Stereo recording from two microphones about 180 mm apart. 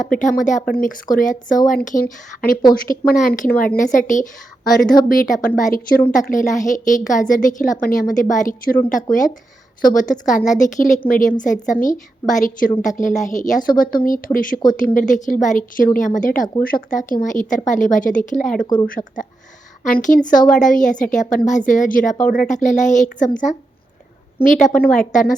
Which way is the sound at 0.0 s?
45° left (ahead or behind).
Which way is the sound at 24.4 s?
45° left (ahead or behind).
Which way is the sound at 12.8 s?
45° left (ahead or behind).